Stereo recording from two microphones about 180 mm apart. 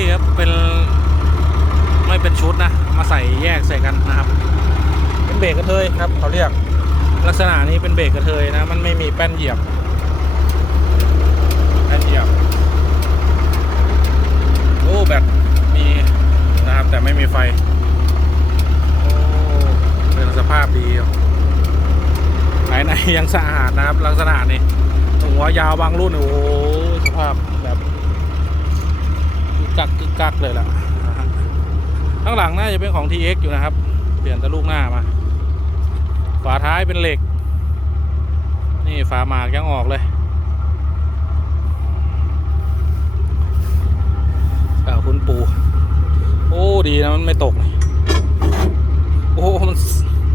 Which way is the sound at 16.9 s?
10° left (ahead or behind).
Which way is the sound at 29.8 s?
30° left (ahead or behind).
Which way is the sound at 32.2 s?
Centre (ahead or behind).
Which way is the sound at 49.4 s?
30° left (ahead or behind).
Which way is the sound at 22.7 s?
15° left (ahead or behind).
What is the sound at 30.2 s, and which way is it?
Vehicle, 20° left (ahead or behind).